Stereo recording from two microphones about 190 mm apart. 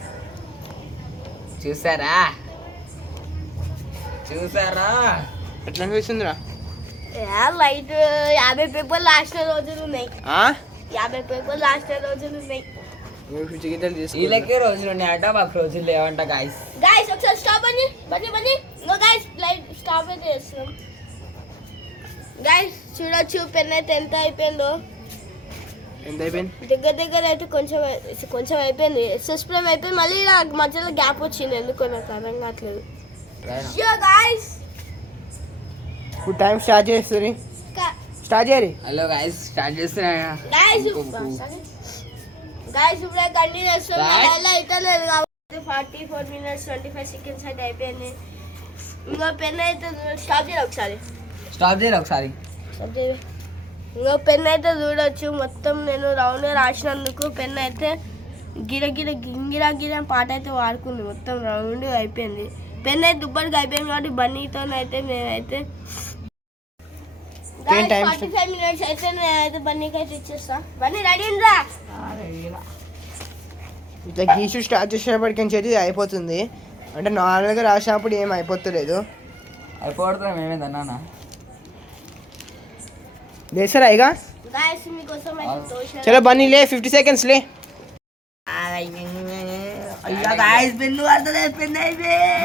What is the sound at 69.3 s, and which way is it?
A woman's voice, 35° left (ahead or behind).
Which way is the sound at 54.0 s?
25° left (ahead or behind).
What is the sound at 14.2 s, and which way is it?
Speech, 30° right (ahead or behind).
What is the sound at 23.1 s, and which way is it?
Speech, 45° left (ahead or behind).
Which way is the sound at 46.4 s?
5° left (ahead or behind).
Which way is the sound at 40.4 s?
30° left (ahead or behind).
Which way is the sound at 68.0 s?
30° left (ahead or behind).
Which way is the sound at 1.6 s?
5° right (ahead or behind).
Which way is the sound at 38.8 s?
25° right (ahead or behind).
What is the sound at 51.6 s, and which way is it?
Speech, 25° right (ahead or behind).